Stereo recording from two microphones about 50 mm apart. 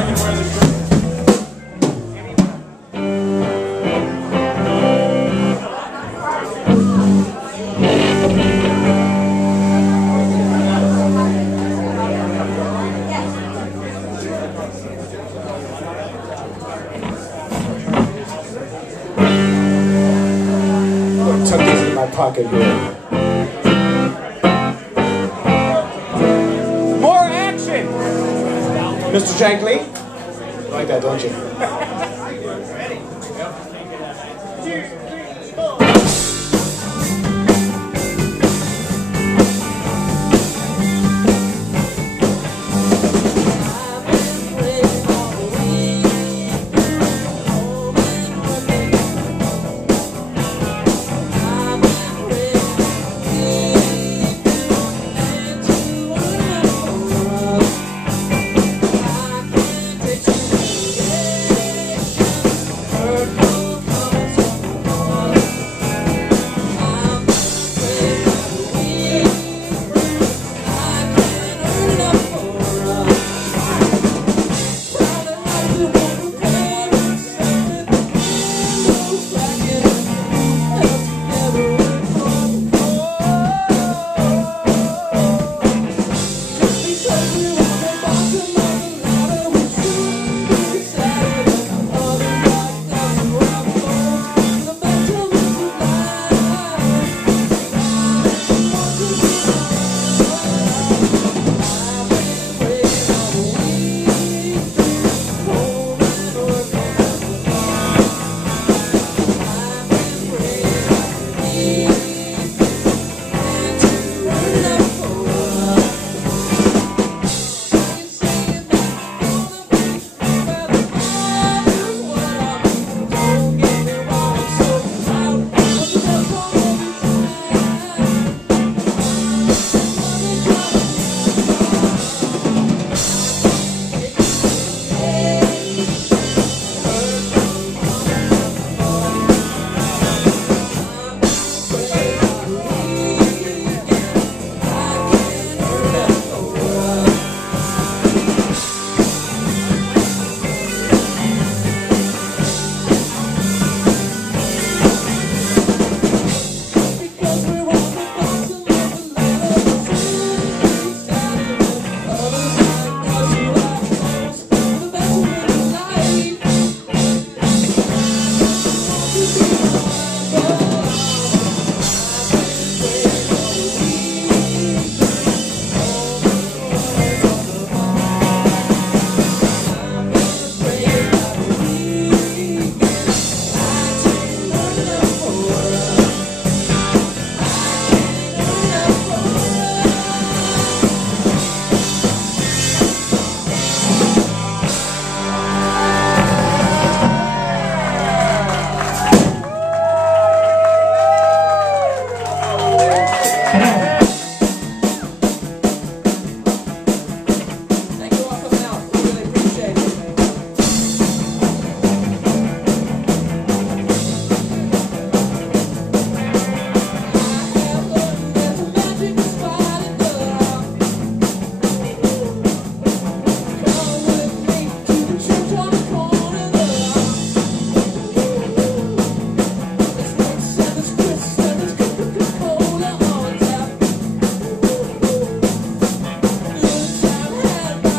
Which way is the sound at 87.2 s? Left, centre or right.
Centre.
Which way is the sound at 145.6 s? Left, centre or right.
Centre.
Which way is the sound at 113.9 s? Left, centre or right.
Centre.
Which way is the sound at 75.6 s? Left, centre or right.
Centre.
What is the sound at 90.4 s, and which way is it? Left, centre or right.
Music, centre.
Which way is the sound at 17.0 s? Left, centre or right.
Centre.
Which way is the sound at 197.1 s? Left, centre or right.
Right.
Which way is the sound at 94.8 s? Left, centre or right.
Centre.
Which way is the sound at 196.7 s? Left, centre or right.
Right.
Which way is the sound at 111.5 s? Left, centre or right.
Right.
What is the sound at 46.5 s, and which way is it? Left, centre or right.
Music, centre.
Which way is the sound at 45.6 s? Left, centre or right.
Right.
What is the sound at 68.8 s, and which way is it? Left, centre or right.
Music, right.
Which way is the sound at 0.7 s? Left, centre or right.
Centre.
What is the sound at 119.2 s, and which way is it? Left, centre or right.
Music, centre.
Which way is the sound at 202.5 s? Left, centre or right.
Centre.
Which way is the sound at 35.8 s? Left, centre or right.
Centre.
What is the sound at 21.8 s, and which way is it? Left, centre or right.
Music, centre.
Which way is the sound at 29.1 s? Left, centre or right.
Right.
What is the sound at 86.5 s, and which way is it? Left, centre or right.
Music, centre.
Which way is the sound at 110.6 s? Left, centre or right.
Centre.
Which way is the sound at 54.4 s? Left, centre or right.
Centre.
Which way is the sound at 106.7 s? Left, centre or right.
Centre.